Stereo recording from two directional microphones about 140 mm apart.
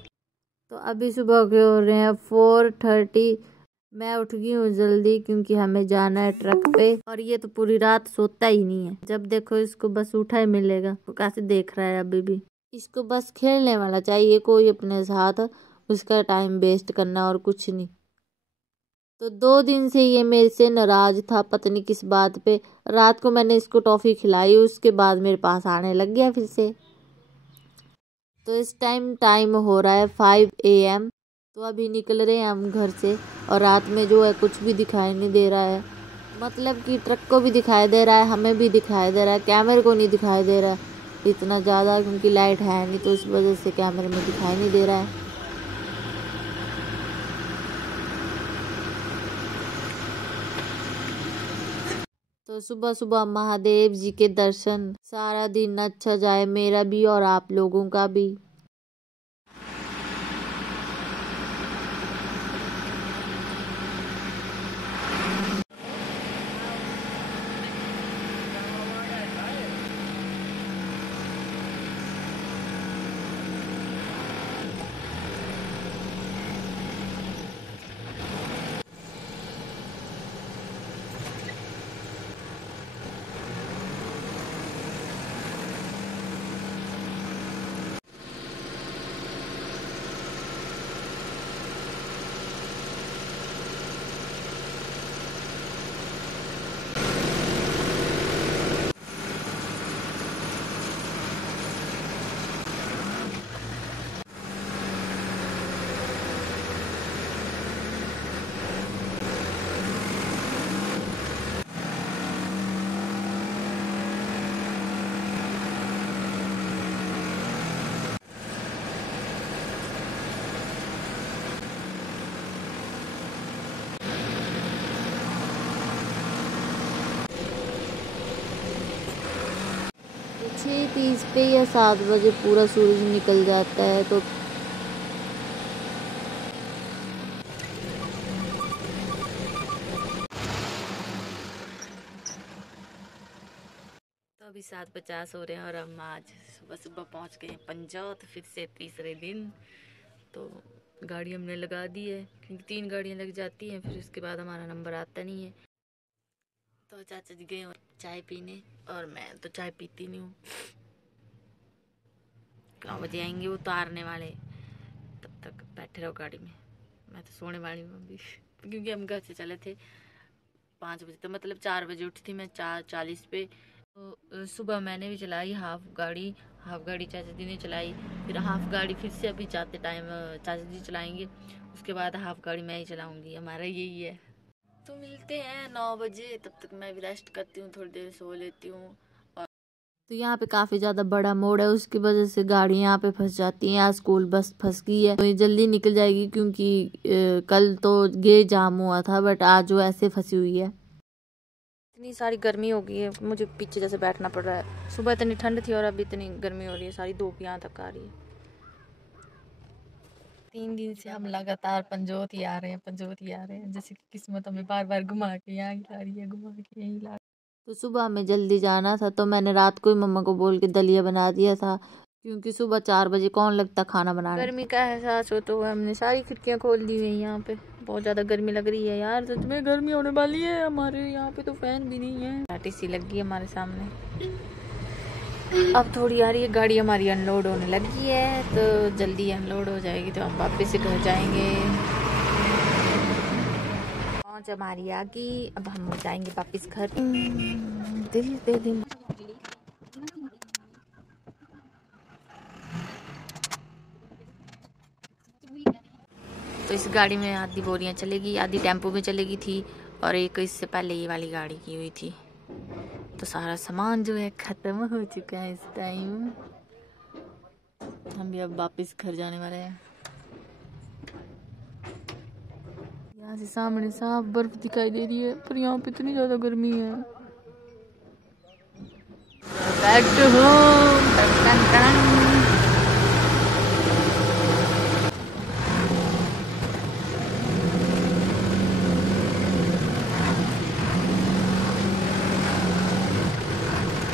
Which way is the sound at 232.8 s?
5° left (ahead or behind).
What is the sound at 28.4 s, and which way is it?
Speech, 25° right (ahead or behind).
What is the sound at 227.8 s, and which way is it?
Speech, 10° left (ahead or behind).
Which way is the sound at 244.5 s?
20° right (ahead or behind).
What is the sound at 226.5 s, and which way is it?
Speech, 20° right (ahead or behind).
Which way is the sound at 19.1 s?
20° right (ahead or behind).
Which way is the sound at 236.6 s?
5° left (ahead or behind).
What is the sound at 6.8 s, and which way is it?
Speech, 20° right (ahead or behind).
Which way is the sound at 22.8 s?
20° right (ahead or behind).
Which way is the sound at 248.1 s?
10° left (ahead or behind).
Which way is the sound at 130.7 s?
25° right (ahead or behind).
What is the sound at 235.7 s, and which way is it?
Speech, 15° right (ahead or behind).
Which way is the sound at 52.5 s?
30° right (ahead or behind).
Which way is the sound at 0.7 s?
25° right (ahead or behind).